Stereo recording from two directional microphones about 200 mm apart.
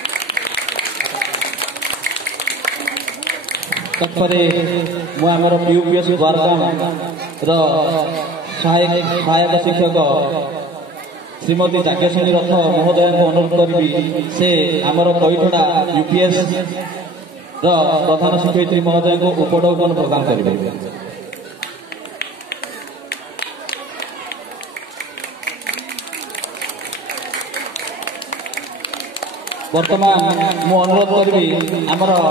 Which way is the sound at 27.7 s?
35° left (ahead or behind).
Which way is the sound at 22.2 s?
55° left (ahead or behind).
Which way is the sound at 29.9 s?
20° right (ahead or behind).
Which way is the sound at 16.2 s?
20° right (ahead or behind).